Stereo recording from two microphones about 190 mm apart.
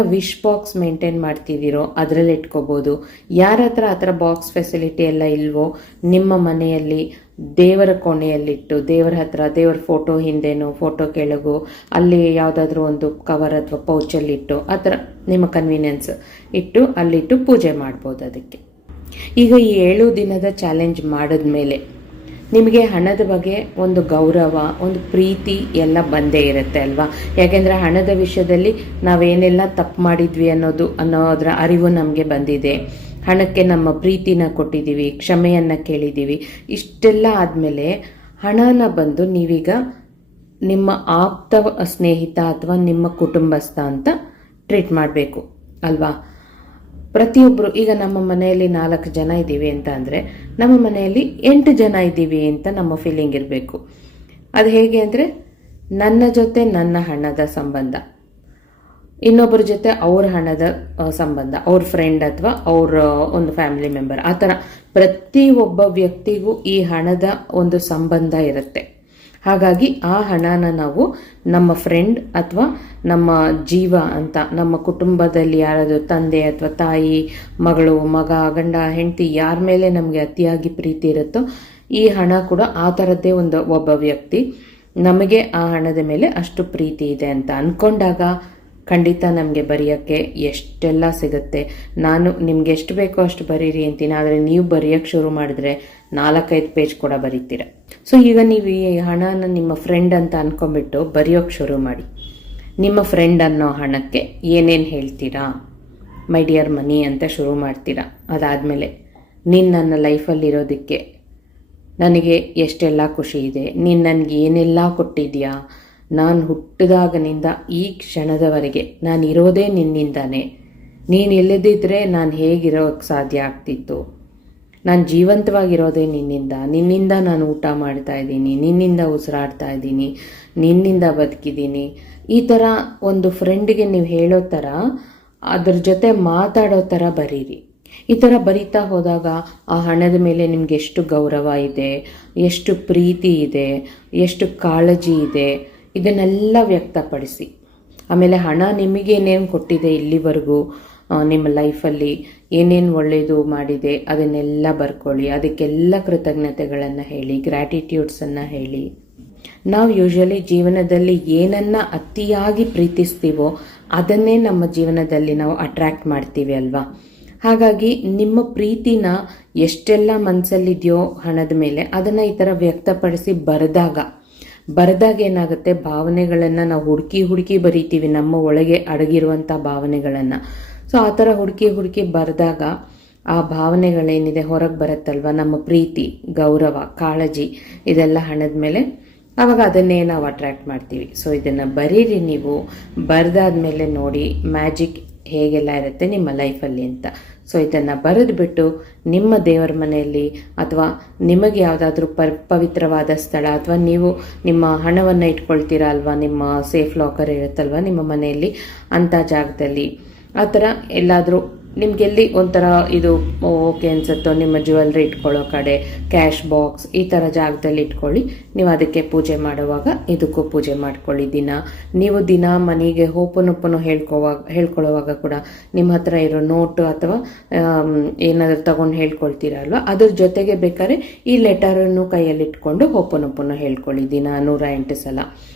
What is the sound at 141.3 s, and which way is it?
Speech, 45° left (ahead or behind).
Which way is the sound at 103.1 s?
50° left (ahead or behind).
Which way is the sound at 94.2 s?
45° left (ahead or behind).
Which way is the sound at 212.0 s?
50° left (ahead or behind).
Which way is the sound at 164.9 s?
50° left (ahead or behind).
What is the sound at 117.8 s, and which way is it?
A woman's voice, 50° left (ahead or behind).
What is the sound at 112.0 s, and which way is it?
A woman's voice, 50° left (ahead or behind).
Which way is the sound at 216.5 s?
40° left (ahead or behind).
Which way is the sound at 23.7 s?
40° left (ahead or behind).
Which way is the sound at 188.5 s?
55° left (ahead or behind).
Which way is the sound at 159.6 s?
45° left (ahead or behind).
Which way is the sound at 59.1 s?
50° left (ahead or behind).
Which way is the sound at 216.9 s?
50° left (ahead or behind).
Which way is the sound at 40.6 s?
40° left (ahead or behind).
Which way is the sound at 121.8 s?
45° left (ahead or behind).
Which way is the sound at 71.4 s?
45° left (ahead or behind).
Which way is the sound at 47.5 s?
50° left (ahead or behind).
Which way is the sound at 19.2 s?
45° left (ahead or behind).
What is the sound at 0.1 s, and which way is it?
Speech, 50° left (ahead or behind).